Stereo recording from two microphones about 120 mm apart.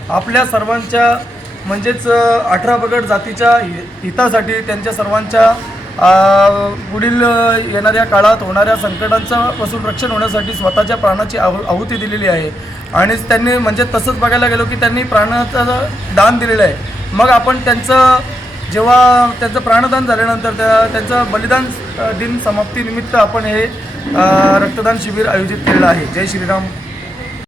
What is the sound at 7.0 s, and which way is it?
Speech, 15° left (ahead or behind).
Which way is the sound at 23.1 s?
10° left (ahead or behind).